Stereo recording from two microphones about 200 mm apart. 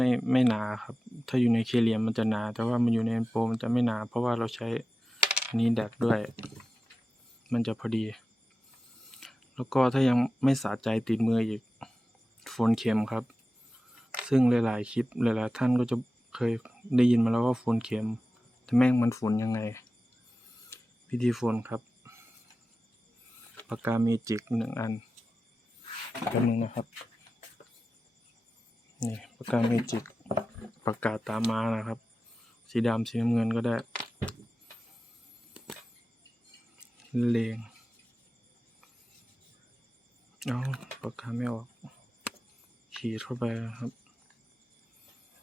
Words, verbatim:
ไม่ไม่หนาครับถ้าอยู่ในเคเหลี่ยมมันจะหนาแต่ว่ามันอยู่ในโปรมันจะไม่หนาเพราะว่าเราใช้อันนี้ดัดด้วยมันจะพอดีแล้วก็ถ้ายังไม่สะใจติดมืออีกโฟนเข็มครับซึ่งหลายๆคลิปหลายๆท่านก็จะเคยได้ยินมาแล้วว่าโฟนเข็มแต่แม่งมันฝุ่นยังไงวิธีโฟนครับปากกาเมจิกหนึ่งอันแป๊บนึงนะครับนี่ปากกาเมจิกปากกาตาม้านะครับสีดำสีน้ำเงินก็ได้เลงเอาปากกาไม่ออกขีดเข้าไปครับ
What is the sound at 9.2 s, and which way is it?
Speech, centre (ahead or behind).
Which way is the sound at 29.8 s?
15° left (ahead or behind).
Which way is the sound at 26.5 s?
35° left (ahead or behind).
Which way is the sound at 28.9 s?
15° left (ahead or behind).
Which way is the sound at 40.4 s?
Centre (ahead or behind).